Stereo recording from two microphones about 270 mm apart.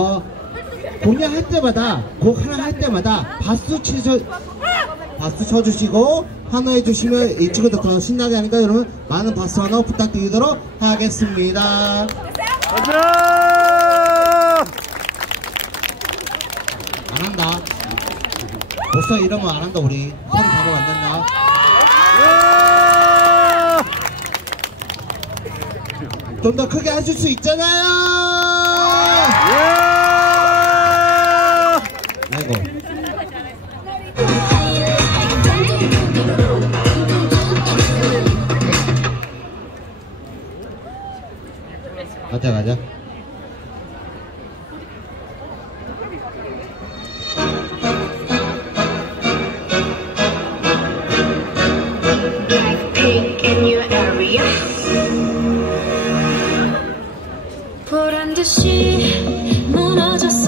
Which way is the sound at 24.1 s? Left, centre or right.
Left.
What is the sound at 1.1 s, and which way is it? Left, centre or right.
A man's voice, centre.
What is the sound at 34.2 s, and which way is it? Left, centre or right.
Music, centre.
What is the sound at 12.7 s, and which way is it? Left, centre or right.
Speech, right.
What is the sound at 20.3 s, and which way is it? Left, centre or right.
Sheep, centre.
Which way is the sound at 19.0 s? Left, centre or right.
Centre.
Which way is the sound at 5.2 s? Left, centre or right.
Centre.